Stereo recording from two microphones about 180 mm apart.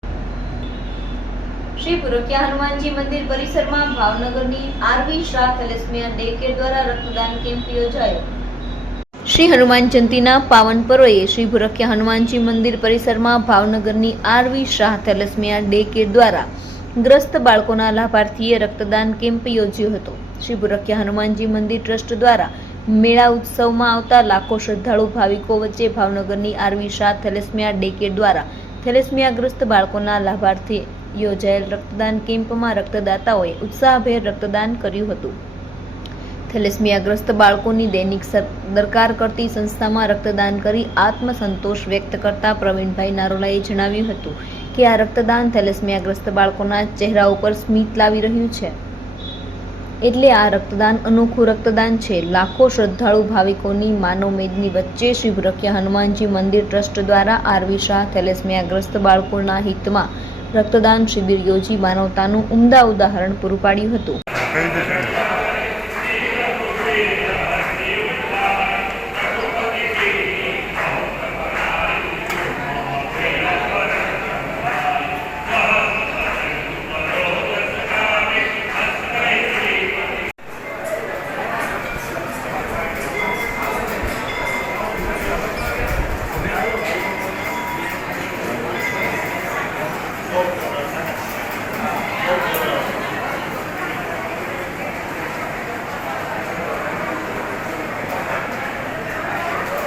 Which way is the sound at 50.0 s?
15° left (ahead or behind).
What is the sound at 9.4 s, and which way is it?
A woman's voice, 5° left (ahead or behind).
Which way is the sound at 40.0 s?
10° left (ahead or behind).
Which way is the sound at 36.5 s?
Centre (ahead or behind).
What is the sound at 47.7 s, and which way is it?
A woman's voice, 15° left (ahead or behind).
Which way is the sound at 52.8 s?
15° left (ahead or behind).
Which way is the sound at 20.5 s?
10° left (ahead or behind).